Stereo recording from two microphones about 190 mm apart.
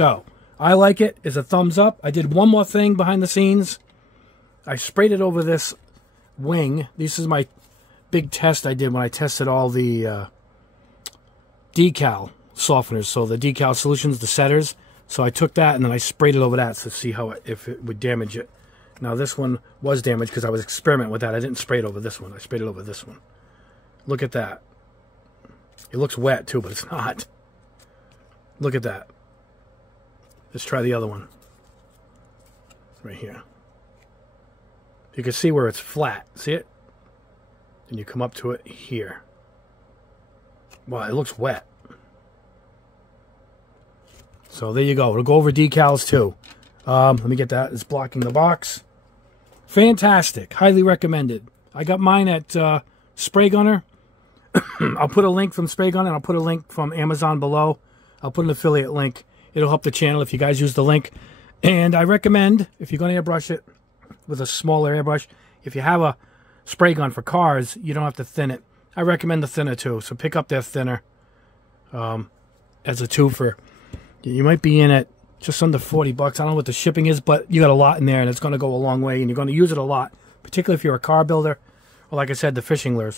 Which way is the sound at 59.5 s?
35° left (ahead or behind).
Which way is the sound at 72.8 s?
35° left (ahead or behind).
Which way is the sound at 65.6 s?
Centre (ahead or behind).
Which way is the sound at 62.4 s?
40° left (ahead or behind).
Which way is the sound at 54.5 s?
5° left (ahead or behind).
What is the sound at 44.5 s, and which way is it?
Speech, 25° left (ahead or behind).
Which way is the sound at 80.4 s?
35° left (ahead or behind).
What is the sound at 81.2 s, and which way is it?
Speech, 15° left (ahead or behind).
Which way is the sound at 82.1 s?
Centre (ahead or behind).